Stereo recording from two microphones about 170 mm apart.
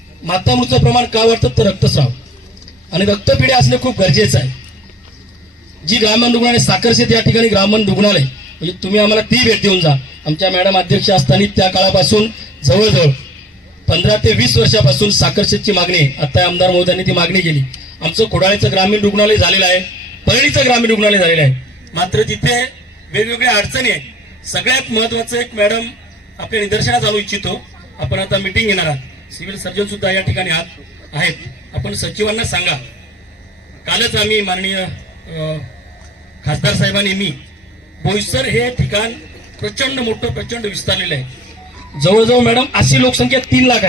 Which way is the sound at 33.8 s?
85° left.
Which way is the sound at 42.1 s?
25° left (ahead or behind).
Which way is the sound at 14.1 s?
20° left (ahead or behind).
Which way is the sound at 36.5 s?
85° left.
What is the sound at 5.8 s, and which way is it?
A man's voice, 25° left (ahead or behind).